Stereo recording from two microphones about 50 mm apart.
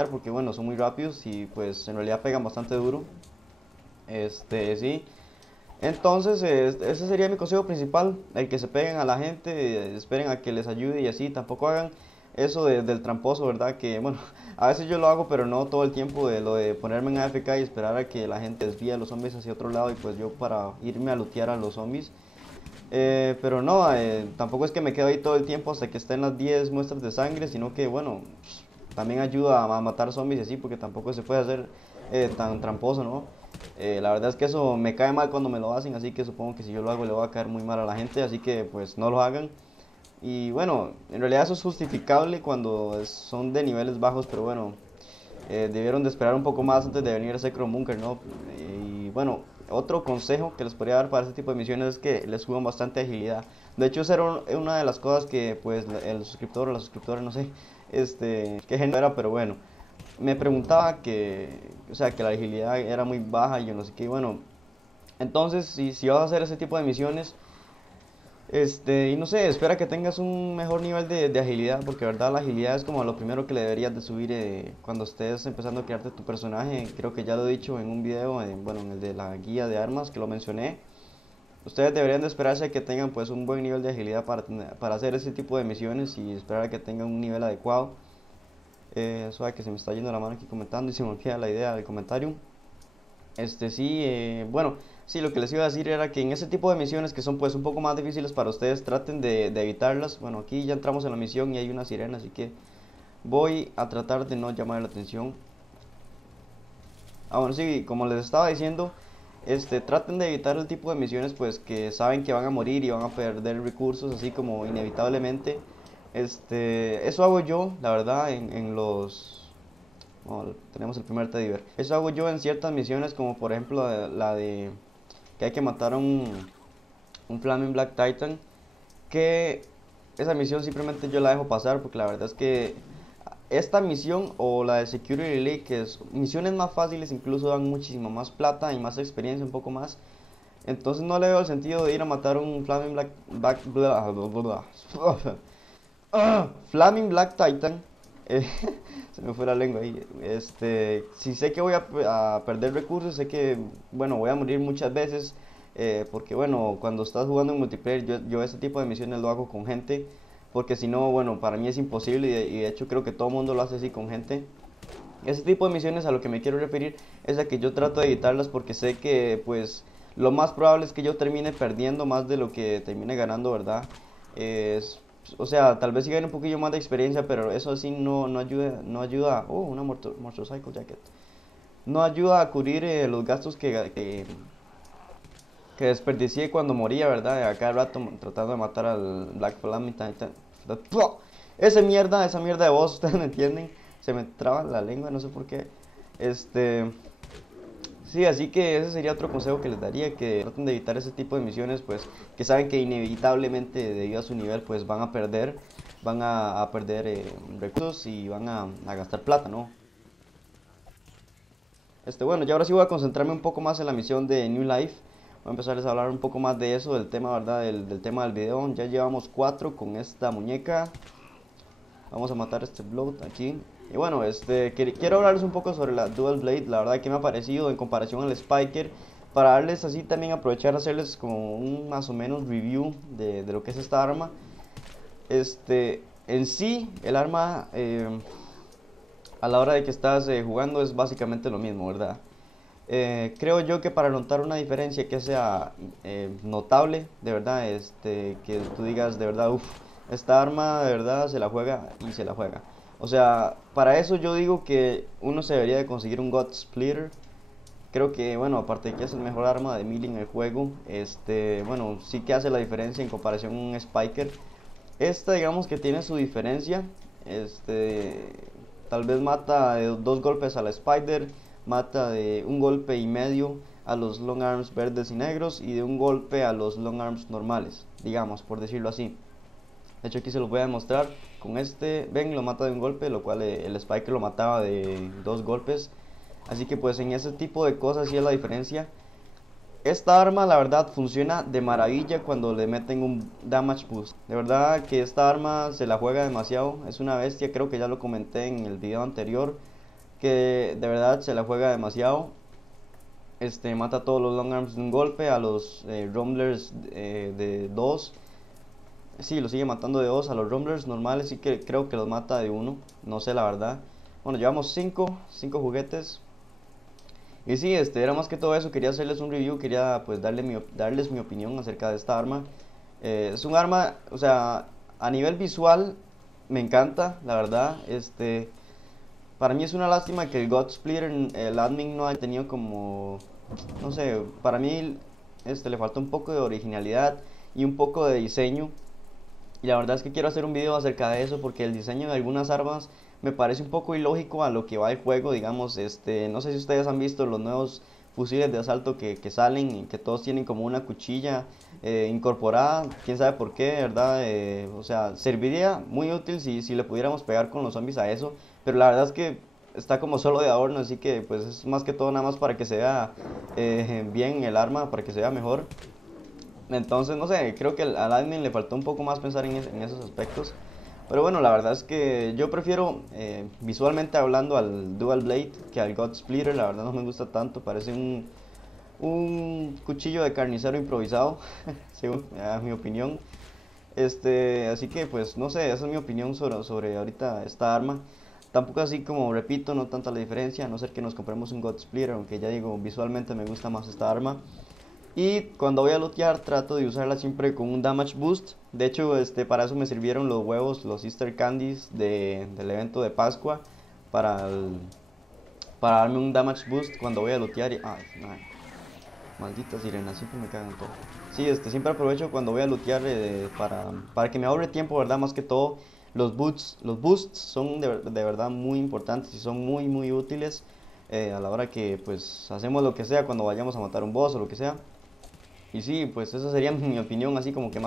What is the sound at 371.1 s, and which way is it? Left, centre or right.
Speech, centre.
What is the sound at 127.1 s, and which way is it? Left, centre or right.
Speech, centre.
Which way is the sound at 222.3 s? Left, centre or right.
Centre.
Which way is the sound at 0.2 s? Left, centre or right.
Right.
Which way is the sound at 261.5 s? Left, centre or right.
Centre.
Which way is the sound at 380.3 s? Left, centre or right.
Centre.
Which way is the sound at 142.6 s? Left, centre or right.
Right.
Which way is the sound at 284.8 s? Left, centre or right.
Centre.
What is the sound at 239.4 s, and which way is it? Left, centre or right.
Speech, centre.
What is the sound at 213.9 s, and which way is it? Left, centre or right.
Speech, right.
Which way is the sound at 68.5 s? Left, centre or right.
Right.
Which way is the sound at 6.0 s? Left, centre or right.
Right.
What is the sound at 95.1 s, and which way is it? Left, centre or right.
Speech, centre.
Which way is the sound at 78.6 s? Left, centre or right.
Centre.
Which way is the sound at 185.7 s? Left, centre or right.
Centre.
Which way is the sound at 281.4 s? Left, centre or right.
Right.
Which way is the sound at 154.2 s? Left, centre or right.
Centre.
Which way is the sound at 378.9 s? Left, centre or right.
Centre.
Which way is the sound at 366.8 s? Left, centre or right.
Centre.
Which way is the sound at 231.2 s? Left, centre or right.
Centre.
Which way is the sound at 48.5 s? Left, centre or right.
Centre.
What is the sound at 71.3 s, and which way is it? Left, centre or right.
Speech, right.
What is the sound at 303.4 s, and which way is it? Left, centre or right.
Speech, centre.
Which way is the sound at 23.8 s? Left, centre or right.
Centre.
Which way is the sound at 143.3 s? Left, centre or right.
Centre.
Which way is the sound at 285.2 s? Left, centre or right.
Centre.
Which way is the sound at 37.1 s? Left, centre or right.
Right.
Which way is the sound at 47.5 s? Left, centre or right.
Centre.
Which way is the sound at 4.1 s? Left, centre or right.
Centre.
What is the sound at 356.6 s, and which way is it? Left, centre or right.
Speech, centre.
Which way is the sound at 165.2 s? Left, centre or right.
Centre.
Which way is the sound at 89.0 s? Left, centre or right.
Right.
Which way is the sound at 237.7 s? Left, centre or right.
Centre.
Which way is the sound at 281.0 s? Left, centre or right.
Centre.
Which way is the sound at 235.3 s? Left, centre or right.
Centre.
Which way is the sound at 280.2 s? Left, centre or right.
Right.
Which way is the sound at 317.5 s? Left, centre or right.
Centre.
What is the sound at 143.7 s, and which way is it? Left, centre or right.
Speech, right.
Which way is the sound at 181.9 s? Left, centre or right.
Right.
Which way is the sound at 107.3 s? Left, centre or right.
Centre.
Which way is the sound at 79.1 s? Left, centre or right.
Right.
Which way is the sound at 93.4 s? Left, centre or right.
Right.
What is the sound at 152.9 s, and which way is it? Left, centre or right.
Speech, right.